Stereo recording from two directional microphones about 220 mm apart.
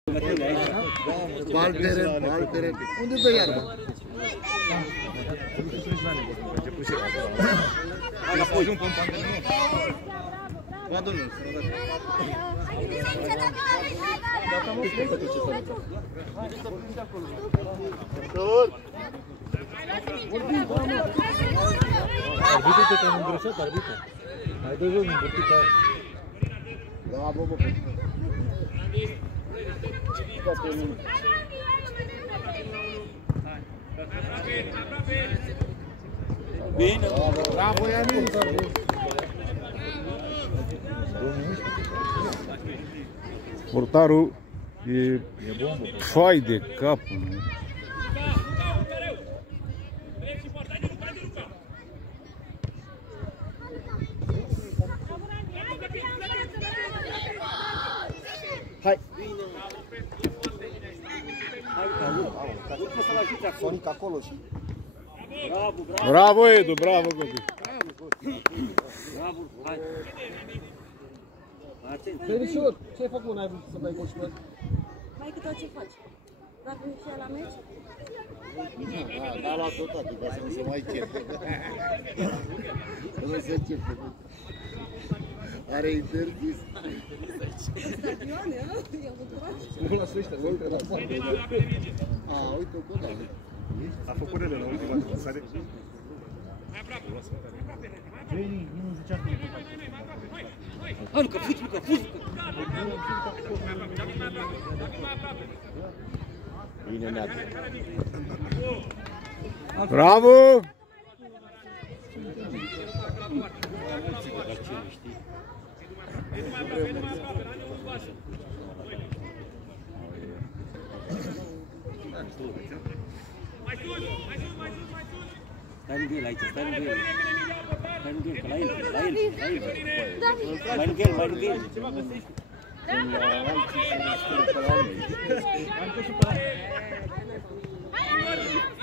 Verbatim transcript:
बाल तेरे बाल तेरे उधर तो यार Bine, bravo Ianin. Portarul e foai de cap. Hai. Sonic acolo și. Bravo, Edu, bravo, Godu. Bravo, hai. Ferișor, ce ai făcut? N-ai vrut să dai coșmări? Mai cât ce faci? Dacă nu știa la meci? Da, da, luat-o toate, ca să nu se mai cer. Nu se cer. Are interzis. Stadioane, a? I-am bucurat. Nu lasă ăștia, nu intră la poate. A, uite-o codare. A făcut rele la ultima deplasare. Mai aproape, lasă. Trei, nu zicea că nu. Ah, Luca, fugi, Luca, fugi, Luca. Bine, neață. Bravo! Mai sus, mai sus, mai sus, mai sus. Stai lângă el aici, stai lângă el. Stai lângă el, că la el, la el, la el. Mai lângă el, mai lângă el. Am pus-o pe la el.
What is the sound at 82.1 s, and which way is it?
Speech, 35° right (ahead or behind).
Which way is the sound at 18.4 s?
15° right (ahead or behind).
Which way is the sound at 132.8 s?
45° right (ahead or behind).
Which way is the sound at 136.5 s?
45° right (ahead or behind).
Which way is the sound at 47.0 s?
45° left (ahead or behind).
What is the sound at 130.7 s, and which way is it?
Speech, 35° left (ahead or behind).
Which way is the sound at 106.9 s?
20° left (ahead or behind).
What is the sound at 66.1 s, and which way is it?
Speech, 20° left (ahead or behind).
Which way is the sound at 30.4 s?
45° right (ahead or behind).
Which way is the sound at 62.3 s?
35° right (ahead or behind).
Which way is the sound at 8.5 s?
50° right (ahead or behind).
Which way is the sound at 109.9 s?
15° left (ahead or behind).